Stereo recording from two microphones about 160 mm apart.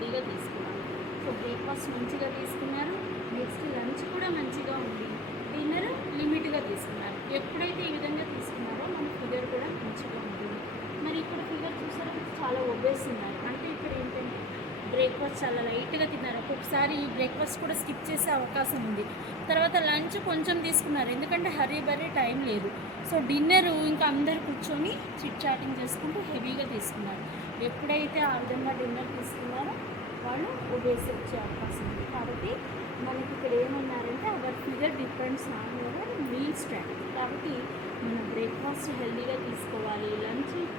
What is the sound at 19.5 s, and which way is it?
A woman's voice, 90° right.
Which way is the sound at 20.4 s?
90° right.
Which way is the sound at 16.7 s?
90° right.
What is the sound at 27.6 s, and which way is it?
A woman's voice, 90° right.